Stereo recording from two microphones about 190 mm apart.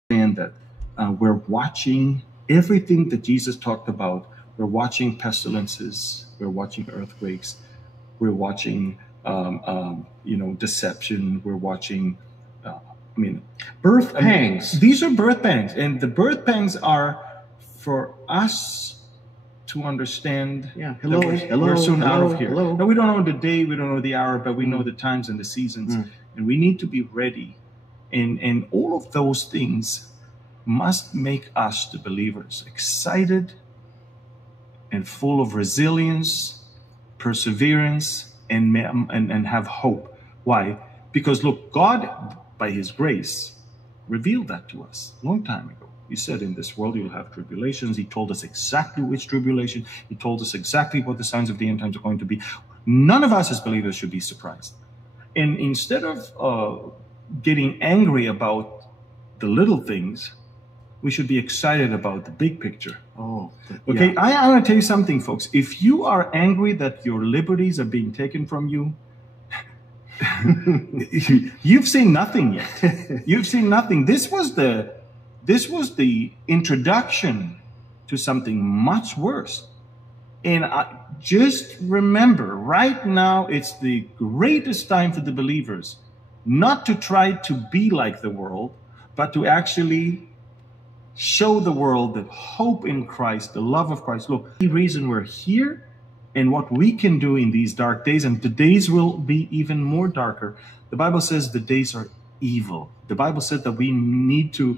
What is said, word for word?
understand that uh, we're watching everything that Jesus talked about. We're watching pestilences. We're watching earthquakes. We're watching, um, um, you know, deception. We're watching, uh, I mean, birth pangs. I mean, these are birth pangs. And the birth pangs are for us to understand. Yeah. Hello, we're, hello, we're soon hello, out of here. Hello. No, we don't know the day, we don't know the hour, but we mm. know the times and the seasons. Mm. And we need to be ready. And, and all of those things must make us, the believers, excited and full of resilience, perseverance, and, and, and have hope. Why? Because look, God, by his grace, revealed that to us a long time ago. He said, in this world you'll have tribulations. He told us exactly which tribulation. He told us exactly what the signs of the end times are going to be. None of us as believers should be surprised. And instead of uh, getting angry about the little things, we should be excited about the big picture. Oh, okay. Yeah. I, I want to tell you something, folks. If you are angry that your liberties are being taken from you, you've seen nothing yet. You've seen nothing. This was the, this was the introduction to something much worse. And I, just remember, right now, it's the greatest time for the believers not to try to be like the world, but to actually show the world that hope in Christ, the love of Christ. Look, the reason we're here and what we can do in these dark days, and the days will be even more darker. The Bible says the days are evil. The Bible said that we need to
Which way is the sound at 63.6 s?
15° left (ahead or behind).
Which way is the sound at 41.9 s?
15° left (ahead or behind).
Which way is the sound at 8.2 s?
15° left (ahead or behind).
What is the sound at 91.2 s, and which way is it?
Speech, 15° left (ahead or behind).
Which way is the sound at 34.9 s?
15° left (ahead or behind).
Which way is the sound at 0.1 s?
15° left (ahead or behind).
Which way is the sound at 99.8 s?
Centre (ahead or behind).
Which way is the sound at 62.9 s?
15° left (ahead or behind).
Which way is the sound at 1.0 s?
15° left (ahead or behind).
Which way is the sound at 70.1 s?
15° left (ahead or behind).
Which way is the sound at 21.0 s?
15° left (ahead or behind).